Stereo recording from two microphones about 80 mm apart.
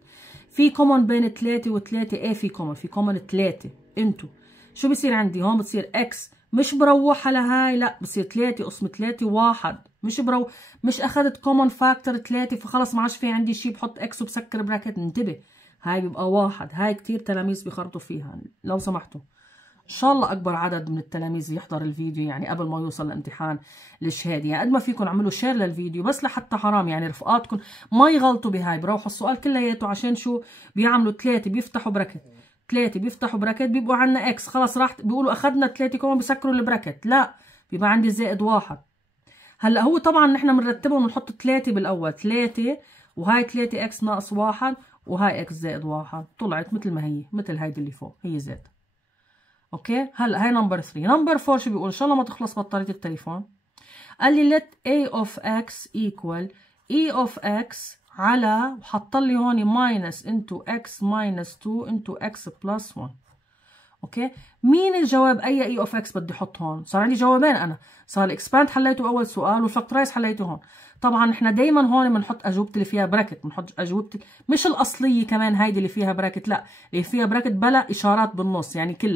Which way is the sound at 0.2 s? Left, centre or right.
Left.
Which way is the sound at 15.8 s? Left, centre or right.
Left.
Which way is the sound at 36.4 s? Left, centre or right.
Left.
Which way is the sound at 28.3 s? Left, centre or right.
Left.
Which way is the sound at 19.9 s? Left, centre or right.
Left.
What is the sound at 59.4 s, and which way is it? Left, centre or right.
Speech, centre.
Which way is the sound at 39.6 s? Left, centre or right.
Left.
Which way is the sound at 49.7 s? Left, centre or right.
Centre.